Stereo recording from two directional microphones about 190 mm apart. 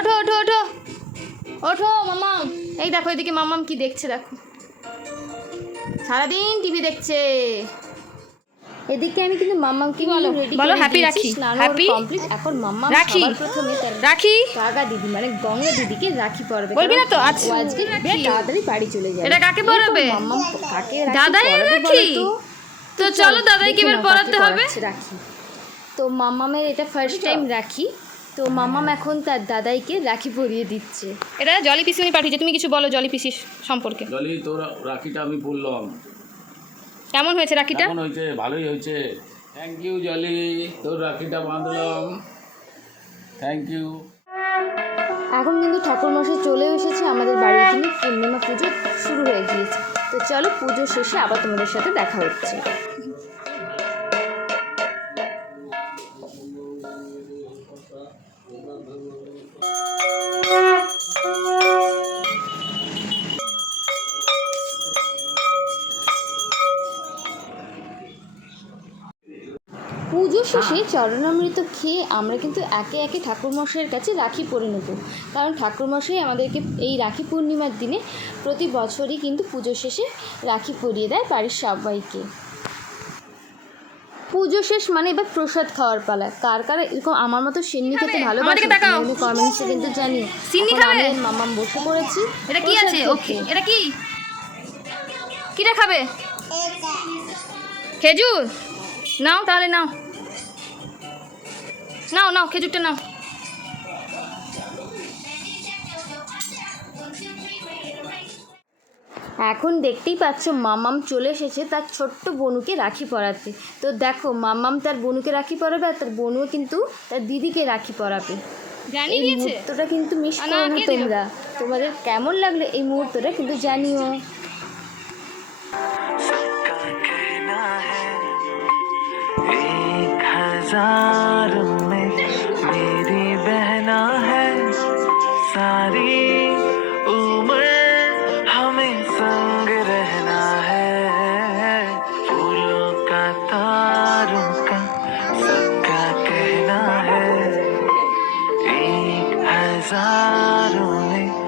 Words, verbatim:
ওঠো ওঠো ওঠো ওঠো মামাম। এই দেখো এদিকে মামাম কি দেখছে দেখো, সারাদিন টিভি দেখছে। এদিকে আমি কিন্তু মামামকে বলো বলো হ্যাপি রাখি হ্যাপি কমপ্লিট। এখন মামাম সবার প্রথমে রাখি কাকা দিদি মানে গঙ্গা দিদিকে রাখি পরাবে। বলবি না তো আজকে তাড়াতাড়ি বাড়ি চলে যাবে। এটা কাকে পরাবে? মামাম কাকে দাদাই রাখি। তো চলো দাদাইকে এবার পরাতে হবে রাখি। তো মামামের এটা ফার্স্ট টাইম রাখি, তো মামাম এখন তার দাদাইকে রাখি পরিয়ে দিচ্ছে। এটা জলি পিসি উনি পাঠিয়েছে, তুমি কিছু বলো জলি পিসি সম্পর্কে। জলি তোর রাখিটা আমি বললাম কেমন হয়েছে? রাখিটা কেমন হয়েছে? ভালোই হয়েছে, থ্যাংক ইউ জলি, তোর রাখিটা বাঁধলাম, থ্যাংক ইউ। এখন কিন্তু ঠাকুরমশাই চলে এসেছে আমাদের বাড়ির, কিন্তু পূর্ণিমা পুজো শুরু হয়ে গিয়েছে। তো চলো পুজো শেষে আবার তোমাদের সাথে দেখা হচ্ছে। পুজো শেষে চরণামৃত খেয়ে আমরা কিন্তু একে একে ঠাকুরমশাইয়ের কাছে রাখি পরে নেব, কারণ ঠাকুরমশাই আমাদেরকে এই রাখি পূর্ণিমার দিনে প্রতি বছরই কিন্তু পুজো শেষে রাখি পরিয়ে দেয় বাড়ির সবাইকে। পুজো শেষ মানে এবার প্রসাদ খাওয়ার পালা। কার কার এরকম আমার মতো সিন্নি খেতে ভালোবাসে কমেন্টসে কিন্তু জানিও। সিন্নি খাবে? মামাম বসে পড়েছি। এটা কি আছে? ওকে এটা কি কিটা খাবে? খেজুর নাও তাহলে, নাও নাও নাও খেজুরটা নাও। এখন দেখতেই পাচ্ছ মামাম চলে এসেছে তার ছোট্ট বনুকে রাখি পরাতে। তো দেখো মামাম তার বনুকে রাখি পরাবে আর তার বনুও কিন্তু তার দিদিকে রাখি পরাবে। এই মুহূর্তটা কিন্তু মিস করো না তোমরা। তোমাদের কেমন লাগলো এই মুহূর্তটা কিন্তু জানিও। हजार में मेरी बहना है, सारी उम्र हमें संग रहना है, फूलों का तारों का सबका कहना है, एक हजारों में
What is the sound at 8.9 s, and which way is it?
A woman's voice, 15° right (ahead or behind).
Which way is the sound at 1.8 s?
15° right (ahead or behind).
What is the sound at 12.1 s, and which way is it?
A child's voice, 35° right (ahead or behind).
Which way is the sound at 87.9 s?
Centre (ahead or behind).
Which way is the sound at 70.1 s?
20° right (ahead or behind).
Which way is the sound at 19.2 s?
Centre (ahead or behind).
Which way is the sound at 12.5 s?
25° right (ahead or behind).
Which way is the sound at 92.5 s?
5° right (ahead or behind).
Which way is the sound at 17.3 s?
20° right (ahead or behind).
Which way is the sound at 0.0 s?
5° right (ahead or behind).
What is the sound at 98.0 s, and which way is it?
Speech, 5° right (ahead or behind).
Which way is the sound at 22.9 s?
Centre (ahead or behind).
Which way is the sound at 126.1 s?
45° left (ahead or behind).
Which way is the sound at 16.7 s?
5° right (ahead or behind).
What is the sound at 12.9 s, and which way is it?
A woman's voice, centre (ahead or behind).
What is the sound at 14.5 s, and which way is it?
A woman's voice, 25° right (ahead or behind).